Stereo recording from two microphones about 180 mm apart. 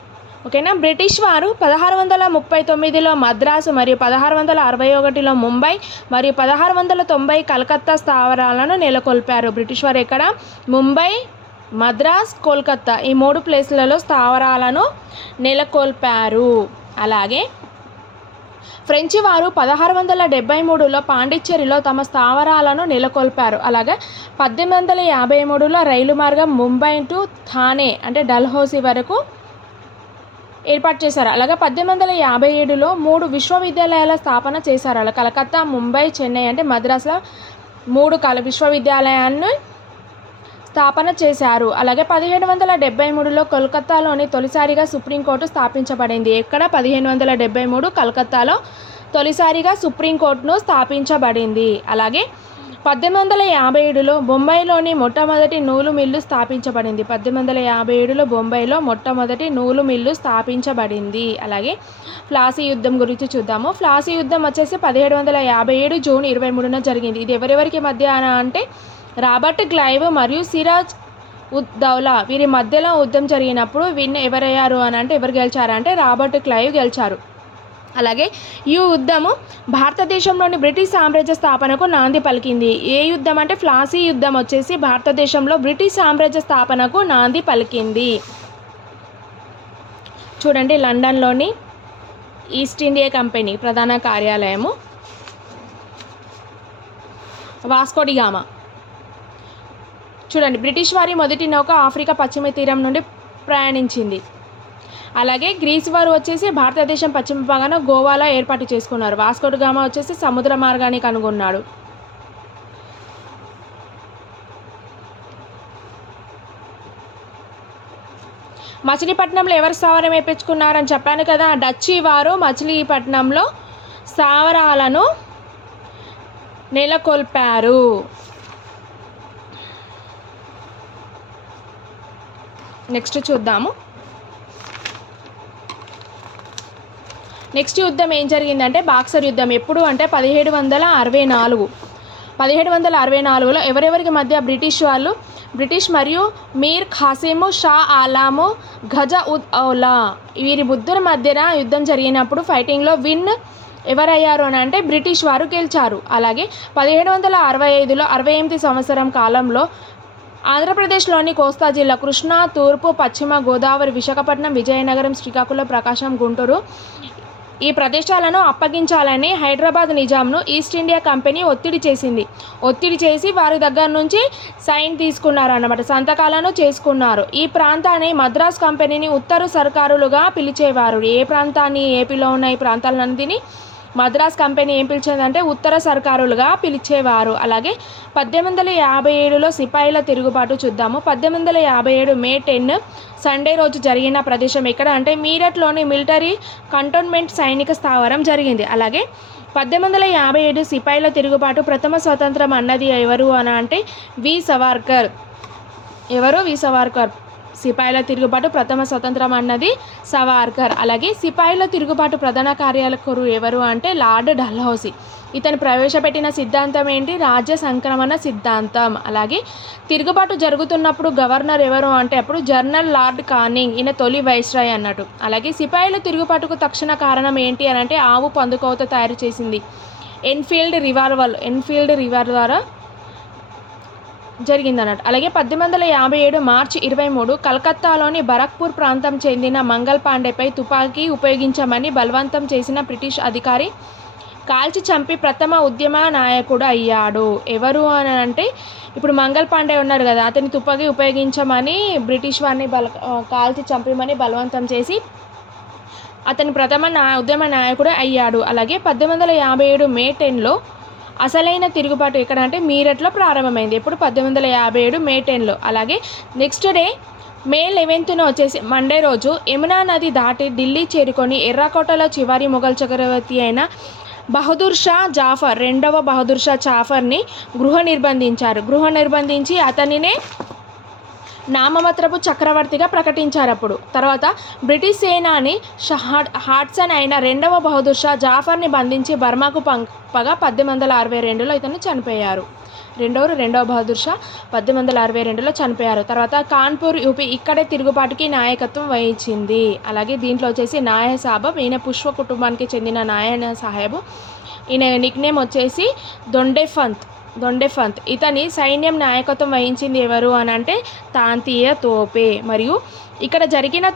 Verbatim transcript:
ఓకేనా. బ్రిటిష్ వారు పదహారు వందల ముప్పై తొమ్మిదిలో మద్రాసు మరియు పదహారు వందల అరవై ఒకటిలో ముంబై మరియు పదహారు వందల తొంభై కలకత్తా స్థావరాలను నెలకొల్పారు. బ్రిటిష్ వారు ఎక్కడ? ముంబై, మద్రాస్, కోల్కత్తా ఈ మూడు ప్లేస్లలో స్థావరాలను నెలకొల్పారు. అలాగే ఫ్రెంచి వారు పదహారు వందల డెబ్బై మూడులో పాండిచ్చేరిలో తమ స్థావరాలను నెలకొల్పారు. అలాగే పద్దెనిమిది వందల యాభై మూడులో రైలు మార్గం ముంబై టు థానే అంటే డల్హౌసీ వరకు ఏర్పాటు చేశారు. అలాగే పద్దెనిమిది వందల యాభై ఏడులో మూడు విశ్వవిద్యాలయాల స్థాపన చేశారు. అలా కలకత్తా, ముంబై, చెన్నై అంటే మద్రాసులో మూడు కల విశ్వవిద్యాలయాన్ని స్థాపన చేశారు. అలాగే పదిహేను వందల డెబ్బై మూడులో కోల్కత్తాలోని తొలిసారిగా సుప్రీంకోర్టు స్థాపించబడింది. ఎక్కడ? పదిహేను వందల డెబ్బై మూడు కలకత్తాలో తొలిసారిగా సుప్రీంకోర్టును స్థాపించబడింది. అలాగే పద్దెనిమిది వందల యాభై ఏడులో బొంబాయిలోని మొట్టమొదటి నూలు మిల్లు స్థాపించబడింది. పద్దెనిమిది వందల యాభై ఏడులో బొంబాయిలో మొట్టమొదటి నూలు మిల్లు స్థాపించబడింది. అలాగే ప్లాసీ యుద్ధం గురించి చూద్దాము. ప్లాసీ యుద్ధం వచ్చేసి పదిహేడు వందల యాభై ఏడు జూన్ ఇరవై మూడున జరిగింది. ఇది ఎవరెవరికి మధ్య అంటే రాబర్ట్ క్లైవ్ మరియు సిరాజ్ ఉద్ దౌలా వీరి మధ్యలో యుద్ధం జరిగినప్పుడు విన్ ఎవరయ్యారు అని అంటే ఎవరు గెలిచారు అంటే రాబర్ట్ క్లైవ్ గెలిచారు. అలాగే ఈ యుద్ధము భారతదేశంలోని బ్రిటిష్ సామ్రాజ్య స్థాపనకు నాంది పలికింది. ఏ యుద్ధం అంటే ప్లాసీ యుద్ధం వచ్చేసి భారతదేశంలో బ్రిటిష్ సామ్రాజ్య స్థాపనకు నాంది పలికింది. చూడండి, లండన్లోని ఈస్ట్ ఇండియా కంపెనీ ప్రధాన కార్యాలయము. వాస్కో డి గామా చూడండి, బ్రిటిష్ వారి మొదటి నౌక ఆఫ్రికా పశ్చిమ తీరం నుండి ప్రయాణించింది. అలాగే గ్రీస్ వారు వచ్చేసి భారతదేశం పశ్చిమ భాగాన గోవాలో ఏర్పాటు చేసుకున్నారు. వాస్కో డి గామా వచ్చేసి సముద్ర మార్గాన్ని కనుగొన్నాడు. మచిలీపట్నంలో ఎవరు స్థావరం ఏర్పించుకున్నారని చెప్పాను కదా, డచ్చి వారు మచిలీపట్నంలో స్థావరాలను నెలకొల్పారు. నెక్స్ట్ చూద్దాము. నెక్స్ట్ యుద్ధం ఏం జరిగిందంటే బాక్సర్ యుద్ధం. ఎప్పుడు అంటే పదిహేడు వందల అరవై నాలుగు పదిహేడు వందల అరవై నాలుగులో ఎవరెవరికి మధ్య? బ్రిటిష్ వాళ్ళు బ్రిటిష్ మరియు మీర్ ఖాసిము షా ఆలాము గజ ఉద్ ఔలా వీరి ముగ్గురు మధ్యన యుద్ధం జరిగినప్పుడు ఫైటింగ్లో విన్ ఎవరయ్యారు అని అంటే బ్రిటిష్ వారు గెలిచారు. అలాగే పదిహేడు వందల అరవై ఐదులో అరవై ఎనిమిది సంవత్సరం కాలంలో ఆంధ్రప్రదేశ్లోని కోస్తా జిల్లా కృష్ణా, తూర్పు, పశ్చిమ గోదావరి, విశాఖపట్నం, విజయనగరం, శ్రీకాకుళం, ప్రకాశం, గుంటూరు ఈ ప్రదేశాలను అప్పగించాలని హైదరాబాద్ నిజాంను ఈస్ట్ ఇండియా కంపెనీ ఒత్తిడి చేసింది. ఒత్తిడి చేసి వారి దగ్గర నుంచి సైన్ తీసుకున్నారు అన్నమాట, సంతకాలను చేసుకున్నారు. ఈ ప్రాంతాన్ని మద్రాస్ కంపెనీని ఉత్తర సర్కారులుగా పిలిచేవారు. ఏ ప్రాంతాన్ని, ఏపీలో ఉన్న ఈ ప్రాంతాలన్నింటినీ మద్రాస్ కంపెనీ ఏం పిలిచేదంటే ఉత్తర సర్కారులుగా పిలిచేవారు. అలాగే పద్దెనిమిది వందల యాభై ఏడులో సిపాయిల తిరుగుబాటు చూద్దాము. పద్దెనిమిది వందల యాభై ఏడు మే టెన్ సండే రోజు జరిగిన ప్రదేశం ఎక్కడ అంటే మీరట్లోని మిలిటరీ కంటోన్మెంట్ సైనిక స్థావరం జరిగింది. అలాగే పద్దెనిమిది వందల యాభై ఏడు సిపాయిల తిరుగుబాటు ప్రథమ స్వతంత్రం అన్నది ఎవరు అని అంటే వి సవార్కర్. ఎవరు? వి సవార్కర్. సిపాయిల తిరుగుబాటు ప్రథమ స్వతంత్రం అన్నది సవార్కర్. అలాగే సిపాయిల తిరుగుబాటు ప్రధాన కార్యాలకులు ఎవరు అంటే లార్డ్ డల్హౌసీ. ఇతను ప్రవేశపెట్టిన సిద్ధాంతం ఏంటి? రాజ్య సంక్రమణ సిద్ధాంతం. అలాగే తిరుగుబాటు జరుగుతున్నప్పుడు గవర్నర్ ఎవరు అంటే అప్పుడు జనరల్ లార్డ్ కానింగ్, ఈయన తొలి వైస్రాయ్ అన్నట్టు. అలాగే సిపాయిల తిరుగుబాటుకు తక్షణ కారణం ఏంటి అని అంటే ఆవు పందుకోత తయారు చేసింది. ఎన్ఫీల్డ్ రివాల్వర్ ఎన్ఫీల్డ్ రివాల్వర్ ద్వారా జరిగిందన్నట్టు. అలాగే పద్దెనిమిది వందల యాభై ఏడు మార్చి ఇరవై మూడు కలకత్తాలోని బరక్పూర్ ప్రాంతం చెందిన మంగల్ పాండేపై తుపాకీ ఉపయోగించమని బలవంతం చేసిన బ్రిటిష్ అధికారి కాల్చి చంపి ప్రథమ ఉద్యమ నాయకుడు అయ్యాడు. ఎవరు అని అంటే ఇప్పుడు మంగల్ పాండే ఉన్నారు కదా, అతని తుపాకీ ఉపయోగించమని బ్రిటిష్ వారిని బల కాల్చి చంపమని బలవంతం చేసి అతని ప్రథమ నా ఉద్యమ నాయకుడు అయ్యాడు. అలాగే పద్దెనిమిది వందల యాభై ఏడు మే టెన్లో అసలైన తిరుగుబాటు ఎక్కడ అంటే మీరట్లో ప్రారంభమైంది. ఎప్పుడు? పద్దెనిమిది వందల యాభై ఏడు మే టెన్లో. అలాగే నెక్స్ట్ డే మే లెవెన్త్న వచ్చేసి మండే రోజు యమునా నది దాటి ఢిల్లీ చేరుకొని ఎర్రకోటలో చివరి మొఘల్ చక్రవర్తి అయిన బహదూర్ షా జాఫర్ రెండవ బహదూర్ షా జాఫర్ని గృహ నిర్బంధించారు. గృహ నిర్బంధించి అతనినే నామమాత్రపు చక్రవర్తిగా ప్రకటించారు. అప్పుడు తర్వాత బ్రిటిష్ సేనాని షహాడ్ హాడ్సన్ అయిన రెండవ బహదూర్ షా జాఫర్ని బంధించి బర్మాకు పంపగా పద్దెనిమిది వందల అరవై రెండులో ఇతను చనిపోయారు. రెండవ రెండవ బహదూర్ షా పద్దెనిమిది వందల అరవై రెండులో చనిపోయారు. తర్వాత కాన్పూర్ యూపీ ఇక్కడే తిరుగుబాటుకి నాయకత్వం వహించింది. అలాగే దీంట్లో వచ్చేసి నాయా సాహబ్, ఈయన పుష్ప కుటుంబానికి చెందిన నాయా సాహెబ్. ఈయన నిక్నేమ్ వచ్చేసి దొండేఫంత్ దొండేఫంత్. ఇతని సైన్యం నాయకత్వం వహించింది ఎవరు అని అంటే తాంతియా తోపే. మరియు ఇక్కడ జరిగిన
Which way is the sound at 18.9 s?
25° left (ahead or behind).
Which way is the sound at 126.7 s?
35° left (ahead or behind).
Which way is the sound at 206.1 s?
30° left (ahead or behind).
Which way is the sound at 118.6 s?
30° left (ahead or behind).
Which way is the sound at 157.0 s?
25° left (ahead or behind).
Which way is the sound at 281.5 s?
30° left (ahead or behind).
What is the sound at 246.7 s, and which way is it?
A woman's voice, 30° left (ahead or behind).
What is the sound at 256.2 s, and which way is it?
A woman's voice, 35° left (ahead or behind).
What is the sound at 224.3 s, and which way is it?
A woman's voice, 30° left (ahead or behind).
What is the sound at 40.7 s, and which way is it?
A woman's voice, 25° left (ahead or behind).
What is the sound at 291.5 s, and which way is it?
A woman's voice, 25° left (ahead or behind).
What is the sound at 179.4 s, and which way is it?
A woman's voice, 30° left (ahead or behind).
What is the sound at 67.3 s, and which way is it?
A woman's voice, 25° left (ahead or behind).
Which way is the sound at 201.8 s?
35° left (ahead or behind).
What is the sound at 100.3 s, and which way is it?
A woman's voice, 30° left (ahead or behind).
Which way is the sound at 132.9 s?
30° left (ahead or behind).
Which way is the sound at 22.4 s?
30° left (ahead or behind).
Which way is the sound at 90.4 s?
35° left (ahead or behind).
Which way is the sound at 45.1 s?
20° left (ahead or behind).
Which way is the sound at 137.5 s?
30° left (ahead or behind).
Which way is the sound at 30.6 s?
25° left (ahead or behind).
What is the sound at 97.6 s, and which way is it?
A woman's voice, 30° left (ahead or behind).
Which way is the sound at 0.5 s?
30° left (ahead or behind).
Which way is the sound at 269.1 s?
30° left (ahead or behind).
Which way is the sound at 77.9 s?
45° left (ahead or behind).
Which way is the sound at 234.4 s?
30° left (ahead or behind).